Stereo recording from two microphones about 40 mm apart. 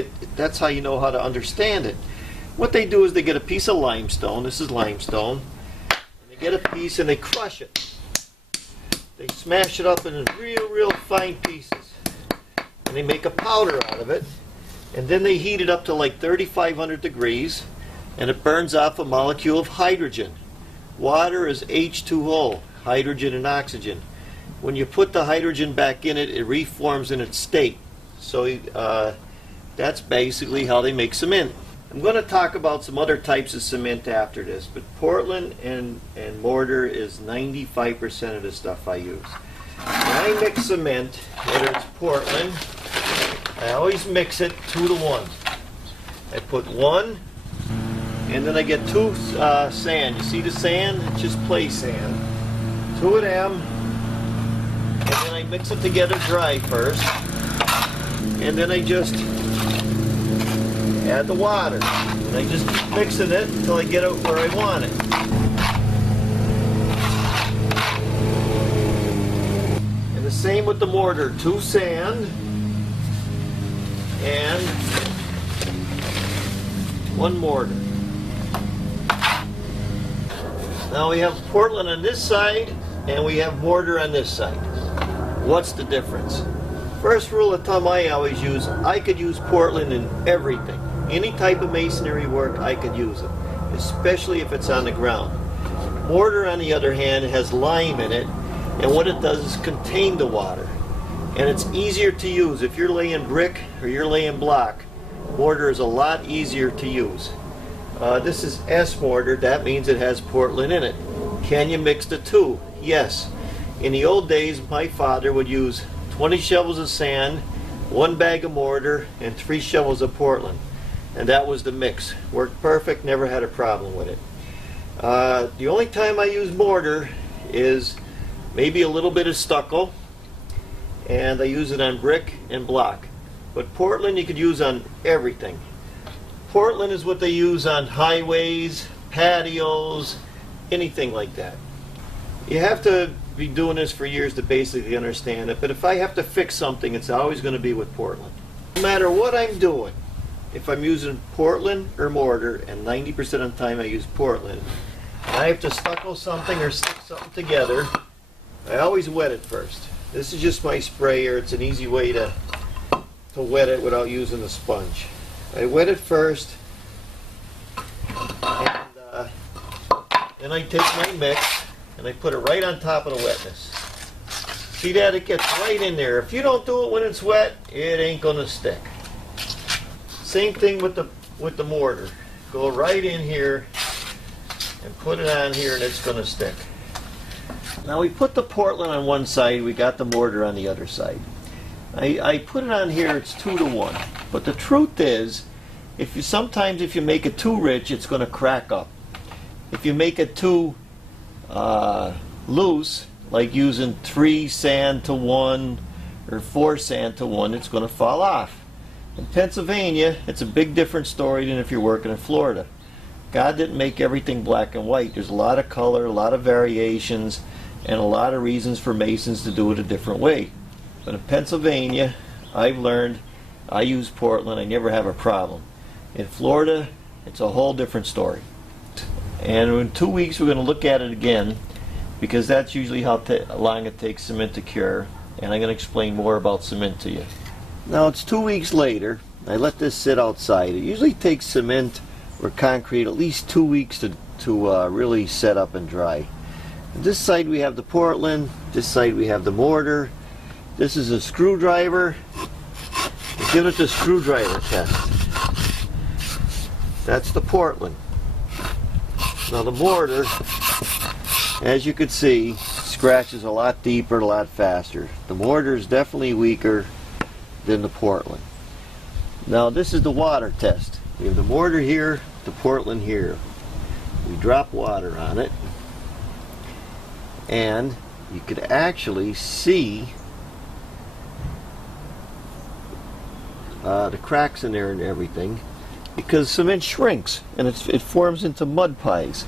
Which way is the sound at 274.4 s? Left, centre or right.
Centre.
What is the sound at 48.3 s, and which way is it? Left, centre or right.
Speech, centre.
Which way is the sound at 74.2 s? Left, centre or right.
Centre.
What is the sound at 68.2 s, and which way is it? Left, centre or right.
Vehicle, centre.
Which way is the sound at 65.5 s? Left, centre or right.
Centre.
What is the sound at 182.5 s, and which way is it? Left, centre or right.
Speech, centre.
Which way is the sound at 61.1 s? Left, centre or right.
Centre.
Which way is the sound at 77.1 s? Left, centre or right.
Centre.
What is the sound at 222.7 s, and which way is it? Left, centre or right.
Speech, centre.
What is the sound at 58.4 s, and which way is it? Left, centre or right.
Speech, centre.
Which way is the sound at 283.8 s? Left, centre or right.
Centre.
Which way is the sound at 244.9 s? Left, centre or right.
Centre.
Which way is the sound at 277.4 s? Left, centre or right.
Centre.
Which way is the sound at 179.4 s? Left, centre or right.
Centre.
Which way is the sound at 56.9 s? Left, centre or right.
Centre.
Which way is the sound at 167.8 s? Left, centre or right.
Centre.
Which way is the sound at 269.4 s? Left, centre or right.
Centre.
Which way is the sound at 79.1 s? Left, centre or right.
Centre.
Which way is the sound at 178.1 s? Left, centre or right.
Centre.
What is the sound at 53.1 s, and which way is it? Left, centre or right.
Speech, centre.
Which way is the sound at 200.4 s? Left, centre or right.
Centre.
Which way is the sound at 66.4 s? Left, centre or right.
Centre.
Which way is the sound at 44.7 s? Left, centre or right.
Centre.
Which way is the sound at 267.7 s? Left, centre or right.
Centre.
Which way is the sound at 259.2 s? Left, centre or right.
Centre.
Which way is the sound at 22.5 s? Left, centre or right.
Centre.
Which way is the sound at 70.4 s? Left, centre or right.
Centre.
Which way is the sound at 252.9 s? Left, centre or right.
Centre.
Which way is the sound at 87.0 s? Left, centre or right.
Centre.